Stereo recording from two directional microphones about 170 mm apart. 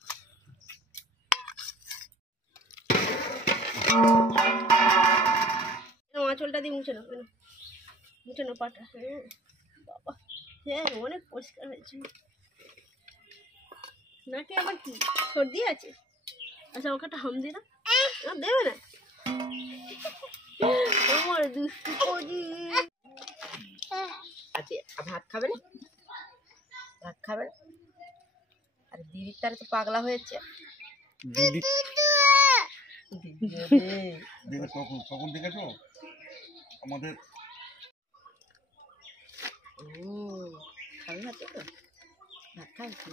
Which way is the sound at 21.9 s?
10° right (ahead or behind).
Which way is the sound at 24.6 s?
5° right (ahead or behind).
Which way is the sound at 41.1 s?
20° right (ahead or behind).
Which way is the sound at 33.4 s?
10° left (ahead or behind).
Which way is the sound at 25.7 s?
15° left (ahead or behind).